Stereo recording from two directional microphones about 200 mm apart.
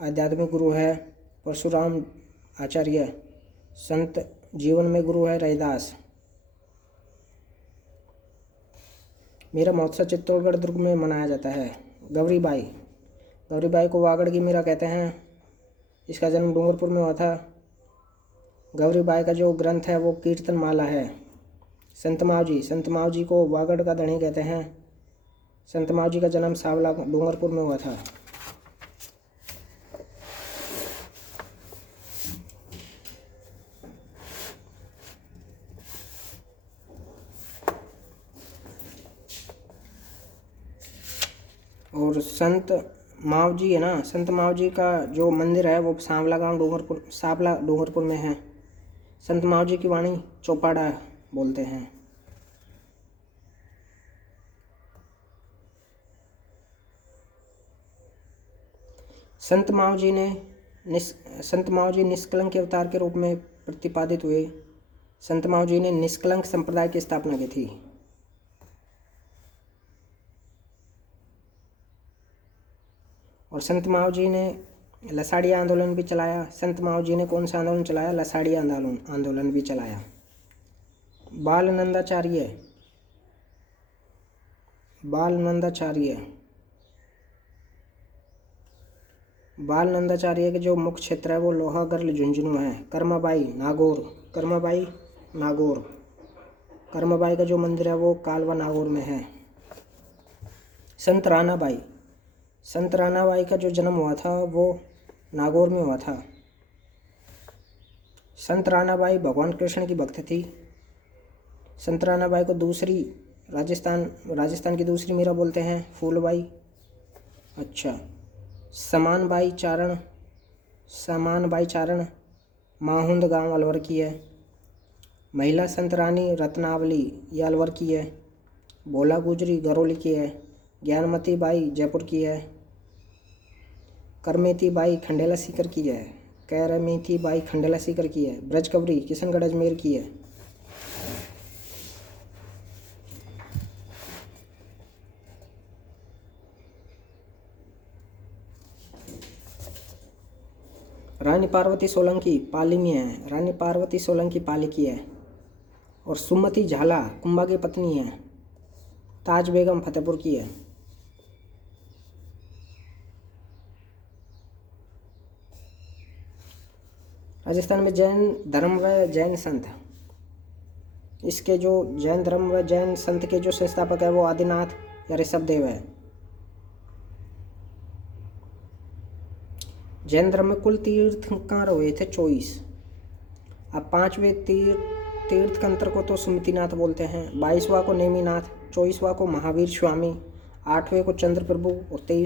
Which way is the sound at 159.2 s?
30° right (ahead or behind).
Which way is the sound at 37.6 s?
10° left (ahead or behind).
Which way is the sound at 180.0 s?
30° right (ahead or behind).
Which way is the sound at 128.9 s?
35° right (ahead or behind).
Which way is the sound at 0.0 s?
40° right (ahead or behind).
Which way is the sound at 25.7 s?
40° right (ahead or behind).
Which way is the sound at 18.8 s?
40° right (ahead or behind).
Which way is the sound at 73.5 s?
35° right (ahead or behind).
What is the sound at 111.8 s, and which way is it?
Speech, 35° right (ahead or behind).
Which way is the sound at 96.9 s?
35° right (ahead or behind).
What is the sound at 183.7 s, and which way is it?
Speech, 35° right (ahead or behind).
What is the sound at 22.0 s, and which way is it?
Speech, 40° right (ahead or behind).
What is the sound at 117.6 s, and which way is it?
Speech, 40° right (ahead or behind).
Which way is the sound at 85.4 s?
35° right (ahead or behind).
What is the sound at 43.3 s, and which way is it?
Speech, 35° right (ahead or behind).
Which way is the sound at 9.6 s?
40° right (ahead or behind).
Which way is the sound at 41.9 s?
35° right (ahead or behind).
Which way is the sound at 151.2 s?
30° right (ahead or behind).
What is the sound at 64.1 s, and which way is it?
Speech, 30° right (ahead or behind).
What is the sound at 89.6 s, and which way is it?
Speech, 35° right (ahead or behind).